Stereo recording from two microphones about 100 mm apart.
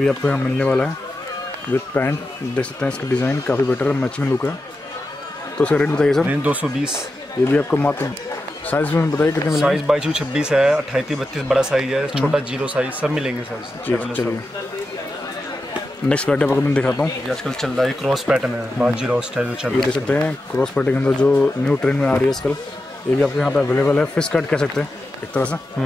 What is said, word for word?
ये आपको यहाँ मिलने वाला है विद पैंट, देख सकते हैं इसका डिज़ाइन काफ़ी बेटर है, मैचिंग लुक है। तो उसका रेट बताइए सर। दो सौ बीस। ये भी आपको मात्र साइज़ में बताइए कितने मिलेंगे? साइज़ बाईस छब्बीस है, अट्ठाईस बत्तीस बड़ा साइज़ है, छोटा जीरो साइज़ सब मिलेंगे साइज़। चलिए नेक्स्ट पैटर्न आपको मैं दिखाता हूँ। आजकल चल रहा है क्रॉस पैटर्न है, बाजीराव स्टाइल चल रहा है। ये देख सकते हैं क्रॉस पैटर्न के अंदर जो न्यू ट्रेंड में आ रही है आजकल, ये भी आपके यहाँ पे अवेलेबल है। फिश कट कह सकते हैं एक तरह से।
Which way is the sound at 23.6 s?
15° left (ahead or behind).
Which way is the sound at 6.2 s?
15° right (ahead or behind).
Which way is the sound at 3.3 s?
25° left (ahead or behind).